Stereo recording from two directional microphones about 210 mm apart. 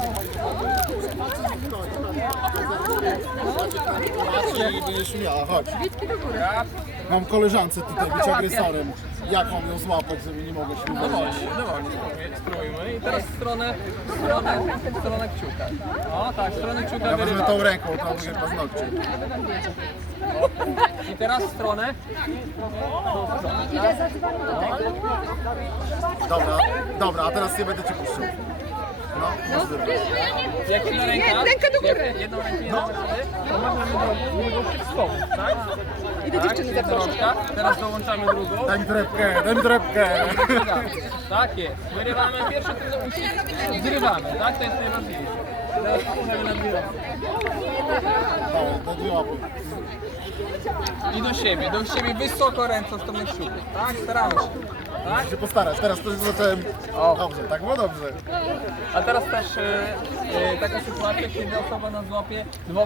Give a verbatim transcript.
Będziesz miała, chodź. Mam koleżance tutaj być agresorem. Jak mam ją złapać, żeby nie mogę się No właśnie, no właśnie, spróbujmy. I teraz w stronę, stronę, stronę kciuka. O tak, stronę kciuka ja wezmę tą ręką, to mówię paznokcie. I teraz w stronę. Dobra, dobra, a teraz nie będę cię puszczał. No, no. Jak jedna ręka, rękę do góry. Jedną rękę no. To można wydrobić z boku, tak? I do tak, dziewczyny zapraszam. Teraz dołączamy drugą. Daj mi torebkę, daj mi torebkę. Tak jest. Wyrywamy pierwsze, to zrywamy, tak? To jest najważniejsze. Teraz możemy na dwie ręce. Tak, na dwie łapy. I do siebie, do siebie wysoko ręce w stronę kciuków, tak? Staramy się. Tak? Muszę się postarać, teraz to zacząłem... O. Dobrze, tak było dobrze. A teraz też e, e, taka sytuacja, kiedy osoba nas złapie dwoma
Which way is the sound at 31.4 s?
50° left (ahead or behind).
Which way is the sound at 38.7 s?
5° right (ahead or behind).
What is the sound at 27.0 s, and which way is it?
Speech, 5° left (ahead or behind).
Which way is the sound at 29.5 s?
50° left (ahead or behind).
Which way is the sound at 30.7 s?
30° left (ahead or behind).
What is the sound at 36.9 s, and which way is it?
Speech, 25° left (ahead or behind).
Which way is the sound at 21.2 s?
20° left (ahead or behind).